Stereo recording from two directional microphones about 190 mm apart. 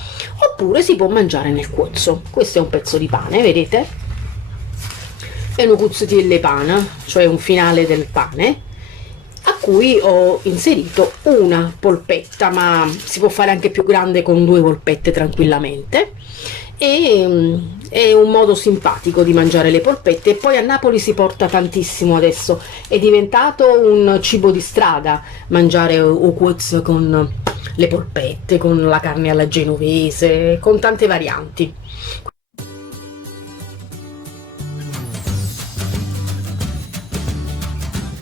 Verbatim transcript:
oppure si può mangiare nel cozzo. Questo è un pezzo di pane, vedete? È un cuzzotille pana, cioè un finale del pane, a cui ho inserito una polpetta, ma si può fare anche più grande con due polpette tranquillamente. E è un modo simpatico di mangiare le polpette. E poi a Napoli si porta tantissimo adesso, è diventato un cibo di strada mangiare uquez con le polpette, con la carne alla genovese, con tante varianti.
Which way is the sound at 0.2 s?
55° left (ahead or behind).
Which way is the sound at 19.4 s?
55° left (ahead or behind).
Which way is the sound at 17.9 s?
55° left (ahead or behind).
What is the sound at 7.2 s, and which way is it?
Speech, 55° left (ahead or behind).